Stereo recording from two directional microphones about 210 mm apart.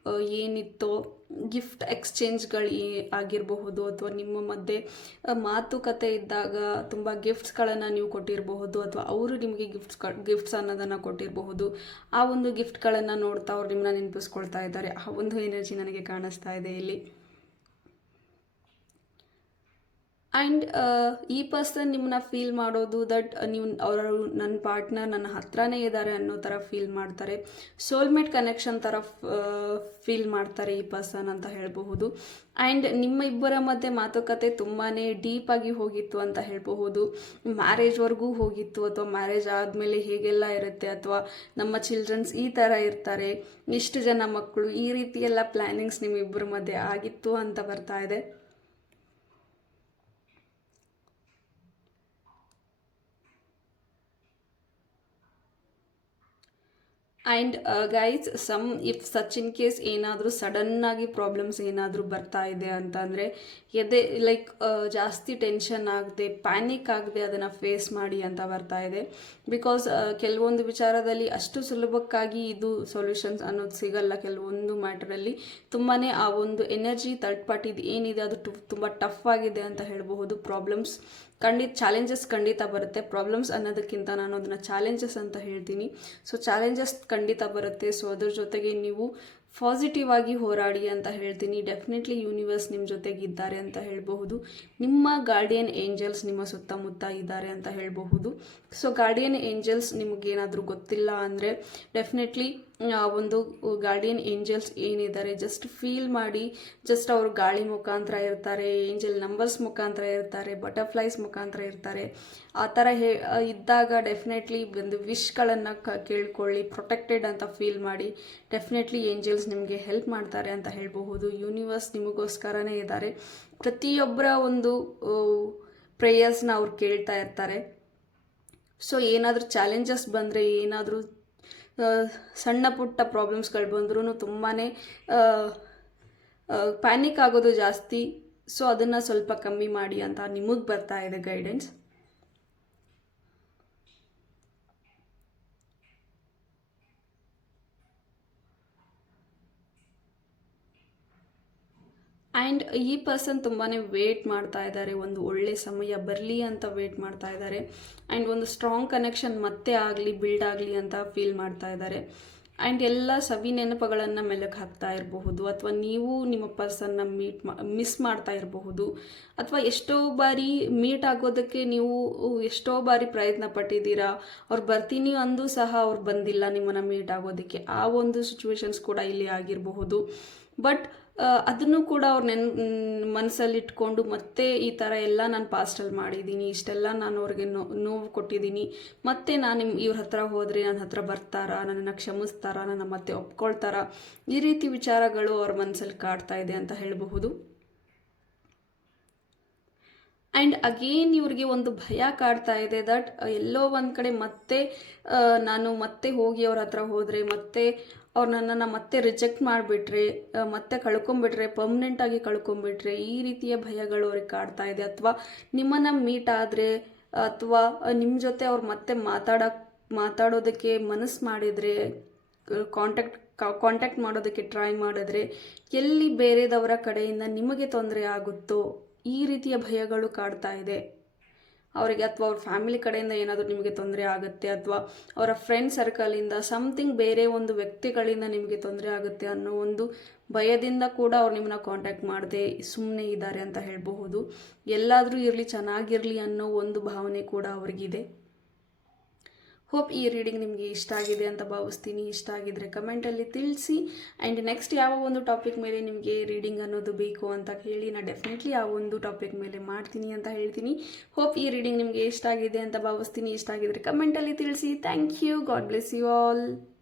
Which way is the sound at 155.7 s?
25° left (ahead or behind).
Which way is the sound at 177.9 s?
25° left (ahead or behind).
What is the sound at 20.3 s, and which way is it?
Speech, 20° left (ahead or behind).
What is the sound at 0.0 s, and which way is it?
Speech, 20° left (ahead or behind).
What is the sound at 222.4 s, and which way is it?
Speech, 20° left (ahead or behind).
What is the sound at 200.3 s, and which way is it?
Speech, 25° left (ahead or behind).